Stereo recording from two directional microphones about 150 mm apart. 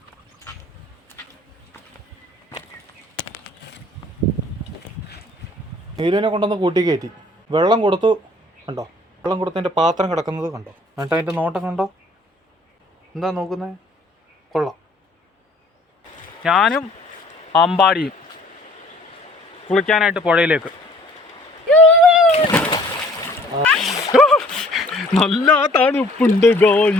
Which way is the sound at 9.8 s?
55° right (ahead or behind).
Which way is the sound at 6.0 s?
35° right (ahead or behind).